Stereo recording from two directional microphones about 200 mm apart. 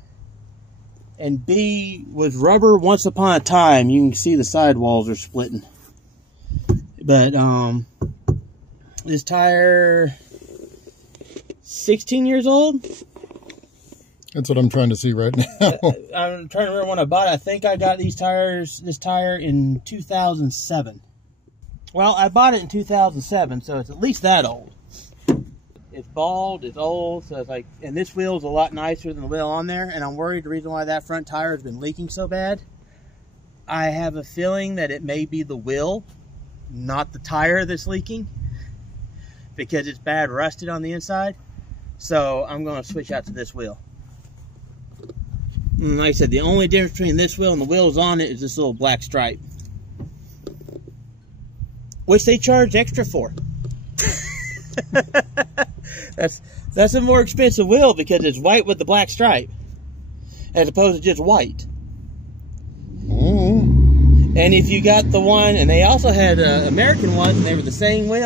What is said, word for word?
And B, with rubber, once upon a time, you can see the sidewalls are splitting. But um, this tire, sixteen years old? That's what I'm trying to see right now. I'm trying to remember when I bought it. I think I got these tires, this tire in two thousand seven. Well, I bought it in two thousand seven, so it's at least that old. It's bald, it's old, so it's like, and this wheel is a lot nicer than the wheel on there, and I'm worried the reason why that front tire has been leaking so bad. I have a feeling that it may be the wheel, not the tire that's leaking, because it's bad rusted on the inside. So I'm going to switch out to this wheel. And like I said, the only difference between this wheel and the wheels on it is this little black stripe, which they charge extra for. that's that's a more expensive wheel because it's white with the black stripe, as opposed to just white. Mm. And if you got the one, and they also had uh, American ones, and they were the same wheel.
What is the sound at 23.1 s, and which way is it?
Speech, 20° right (ahead or behind).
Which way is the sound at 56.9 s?
60° right (ahead or behind).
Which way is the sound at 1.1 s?
30° right (ahead or behind).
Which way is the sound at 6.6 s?
40° right (ahead or behind).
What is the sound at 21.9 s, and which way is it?
Speech, 60° right (ahead or behind).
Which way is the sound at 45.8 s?
65° right (ahead or behind).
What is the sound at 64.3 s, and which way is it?
Speech, 50° right (ahead or behind).